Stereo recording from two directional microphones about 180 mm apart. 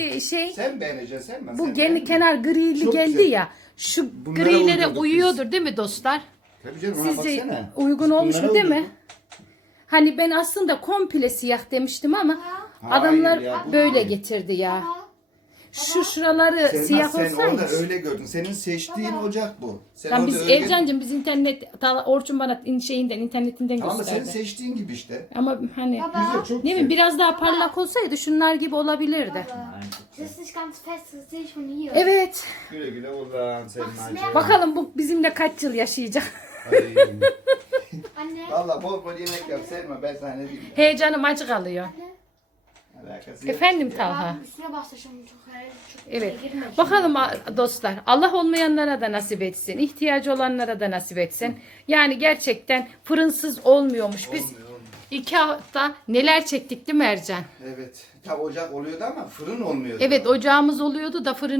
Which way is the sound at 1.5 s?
15° left (ahead or behind).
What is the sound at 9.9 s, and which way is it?
A woman's voice, 20° left (ahead or behind).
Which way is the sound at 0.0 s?
15° left (ahead or behind).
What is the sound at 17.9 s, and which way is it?
Speech, 50° right (ahead or behind).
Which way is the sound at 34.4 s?
20° left (ahead or behind).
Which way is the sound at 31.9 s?
20° left (ahead or behind).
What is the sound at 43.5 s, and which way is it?
A woman's voice, 10° right (ahead or behind).